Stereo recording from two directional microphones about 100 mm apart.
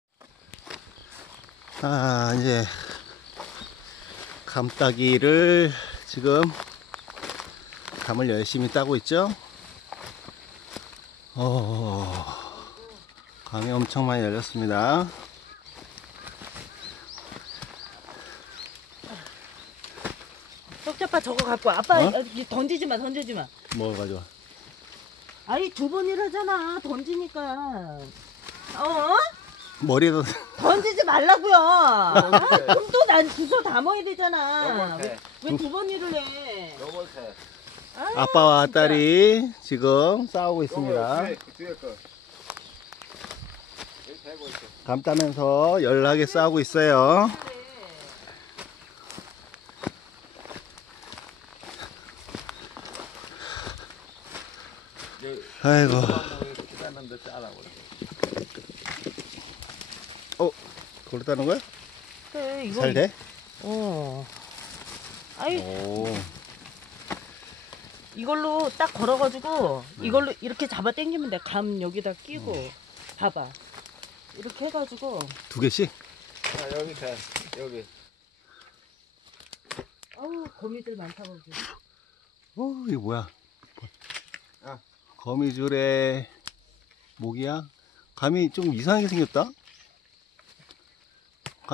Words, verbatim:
아, 이제 감따기를 지금 감을 열심히 따고 있죠. 어, 감이 엄청 많이 열렸습니다. 떡자빠 저거 갖고 와. 아빠 어? 던지지 마, 던지지 마. 뭐 가져와? 아니 두 번이라잖아. 던지니까. 어? 머리에도 던지지 말라고요. 아, 그럼 또 난 주워 담아야 되잖아. 왜 두 번 일을 해? 아유, 아빠와 진짜. 딸이 지금 싸우고 있습니다. 감 따면서 연락에 싸우고 있어요. 아이고. 어? 그걸로 따는 거야? 그래, 이거. 잘 돼? 어. 아이. 오. 이걸로 딱 걸어가지고, 음. 이걸로 이렇게 잡아 당기면 돼. 감 여기다 끼고. 음. 봐봐. 이렇게 해가지고. 두 개씩? 아, 여기 돼. 여기. 어우, 거미줄 많다고. 어, 이거 뭐야? 아. 거미줄에 모기야? 감이 좀 이상하게 생겼다?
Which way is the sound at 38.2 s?
35° left (ahead or behind).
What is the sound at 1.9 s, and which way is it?
Speech, 30° left (ahead or behind).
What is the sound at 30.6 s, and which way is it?
Speech, 40° right (ahead or behind).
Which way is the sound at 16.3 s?
20° right (ahead or behind).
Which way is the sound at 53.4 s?
45° left (ahead or behind).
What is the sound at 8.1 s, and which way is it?
Speech, 45° left (ahead or behind).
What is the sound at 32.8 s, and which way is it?
Speech, 60° right (ahead or behind).